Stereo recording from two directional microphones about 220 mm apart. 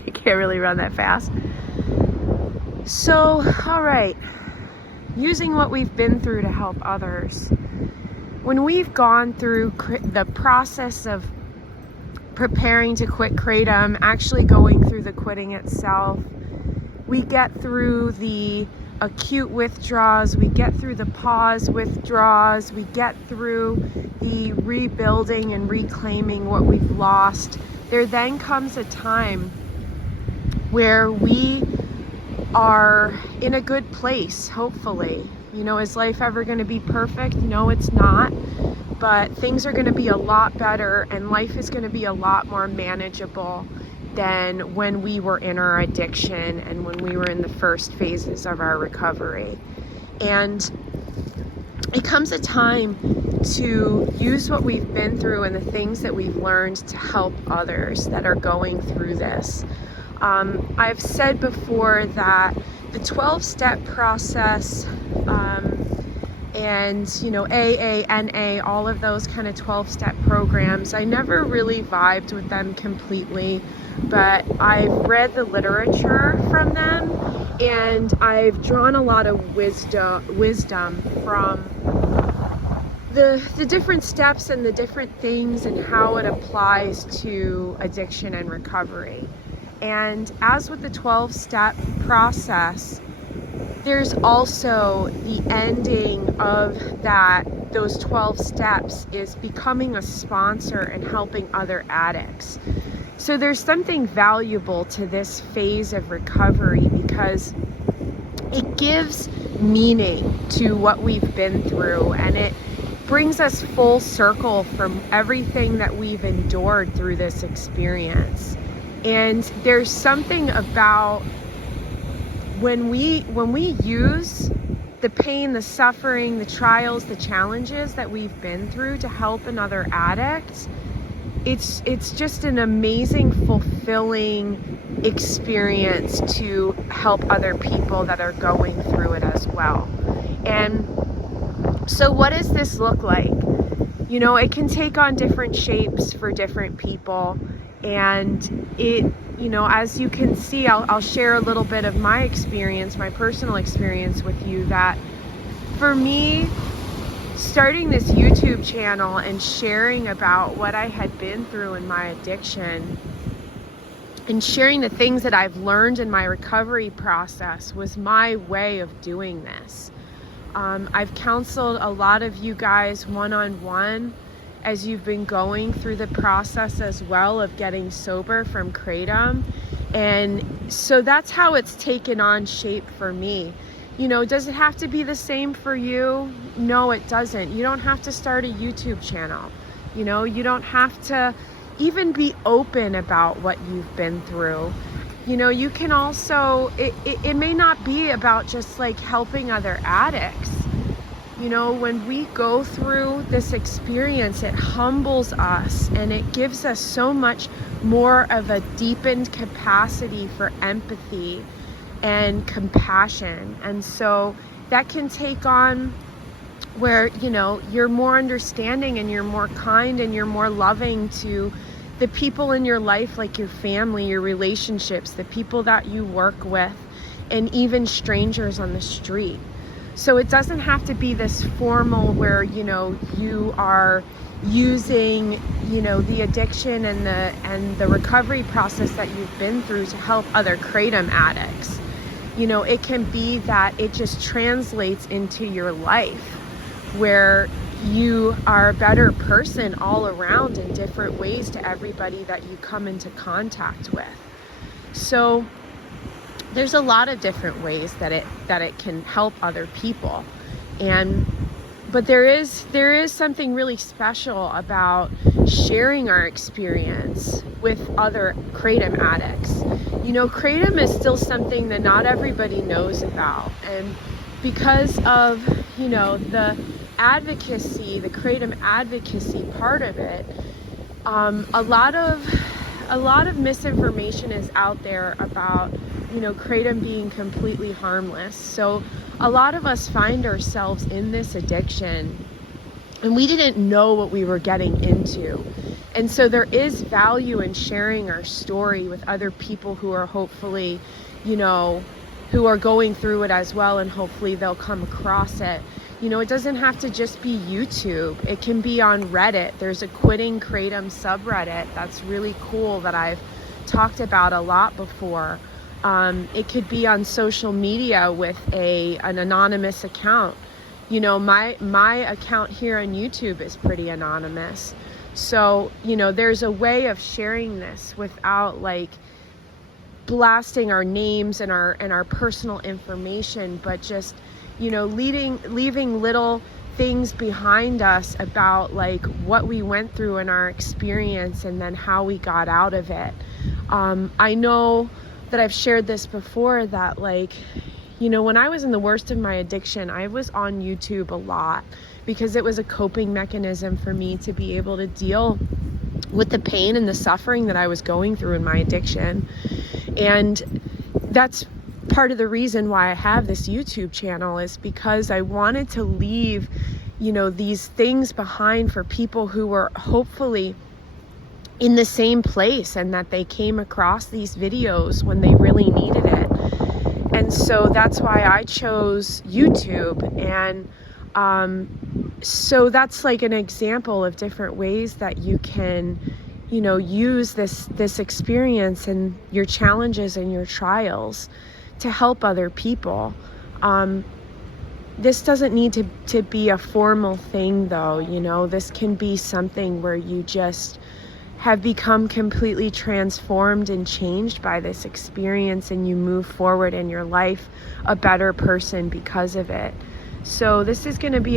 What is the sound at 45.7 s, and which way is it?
Speech, 10° left (ahead or behind).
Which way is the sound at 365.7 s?
10° left (ahead or behind).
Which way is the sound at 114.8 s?
10° left (ahead or behind).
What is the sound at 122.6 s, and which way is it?
Speech, 15° left (ahead or behind).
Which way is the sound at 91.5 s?
15° left (ahead or behind).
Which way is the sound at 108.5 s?
15° left (ahead or behind).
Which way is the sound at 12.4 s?
15° left (ahead or behind).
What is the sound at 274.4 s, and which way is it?
Speech, 20° left (ahead or behind).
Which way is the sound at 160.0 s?
15° left (ahead or behind).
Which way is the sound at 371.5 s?
15° left (ahead or behind).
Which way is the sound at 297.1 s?
15° left (ahead or behind).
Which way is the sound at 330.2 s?
15° left (ahead or behind).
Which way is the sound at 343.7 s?
15° left (ahead or behind).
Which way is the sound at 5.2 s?
15° left (ahead or behind).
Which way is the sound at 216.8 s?
15° left (ahead or behind).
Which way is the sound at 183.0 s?
15° left (ahead or behind).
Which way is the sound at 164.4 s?
15° left (ahead or behind).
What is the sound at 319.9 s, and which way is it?
Speech, 20° left (ahead or behind).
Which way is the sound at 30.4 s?
15° left (ahead or behind).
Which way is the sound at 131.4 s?
10° left (ahead or behind).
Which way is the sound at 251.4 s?
15° left (ahead or behind).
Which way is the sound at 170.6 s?
15° left (ahead or behind).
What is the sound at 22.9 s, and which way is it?
Speech, 10° left (ahead or behind).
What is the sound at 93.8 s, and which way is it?
Speech, 15° left (ahead or behind).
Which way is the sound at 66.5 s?
15° left (ahead or behind).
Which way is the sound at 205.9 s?
15° left (ahead or behind).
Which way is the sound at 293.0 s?
25° left (ahead or behind).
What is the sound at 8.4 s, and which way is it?
Speech, 15° left (ahead or behind).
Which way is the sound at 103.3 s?
10° left (ahead or behind).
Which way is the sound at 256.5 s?
20° left (ahead or behind).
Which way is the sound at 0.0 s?
10° left (ahead or behind).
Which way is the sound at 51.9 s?
15° left (ahead or behind).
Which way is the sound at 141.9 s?
15° left (ahead or behind).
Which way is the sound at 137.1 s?
10° left (ahead or behind).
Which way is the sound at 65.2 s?
15° left (ahead or behind).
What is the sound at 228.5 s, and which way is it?
A woman's voice, 20° left (ahead or behind).